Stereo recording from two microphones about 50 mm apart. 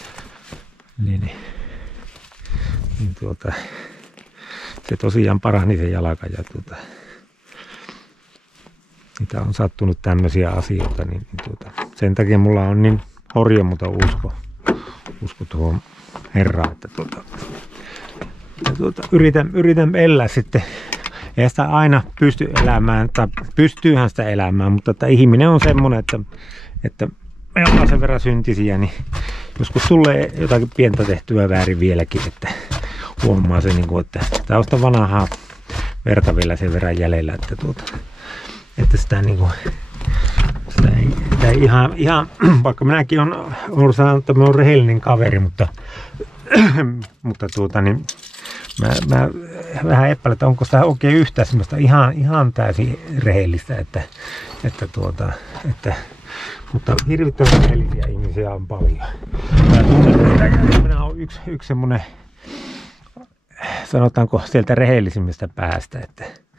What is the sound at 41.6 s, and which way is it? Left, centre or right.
Speech, centre.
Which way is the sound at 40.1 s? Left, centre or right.
Centre.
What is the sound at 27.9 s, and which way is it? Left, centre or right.
Speech, centre.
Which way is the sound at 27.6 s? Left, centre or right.
Centre.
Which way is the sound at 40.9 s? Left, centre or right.
Centre.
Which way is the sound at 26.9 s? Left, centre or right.
Centre.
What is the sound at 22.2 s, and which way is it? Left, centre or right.
Speech, centre.